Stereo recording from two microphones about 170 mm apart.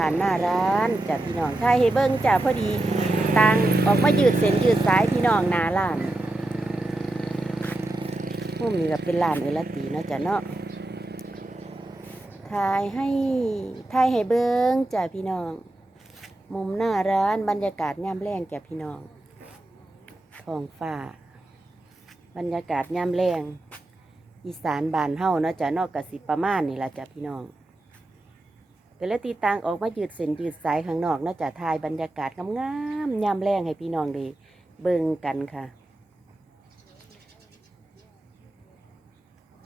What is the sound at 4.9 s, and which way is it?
Speech, 5° left (ahead or behind).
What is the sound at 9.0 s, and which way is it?
A child's voice, 5° left (ahead or behind).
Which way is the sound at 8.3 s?
70° right (ahead or behind).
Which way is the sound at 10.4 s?
75° right (ahead or behind).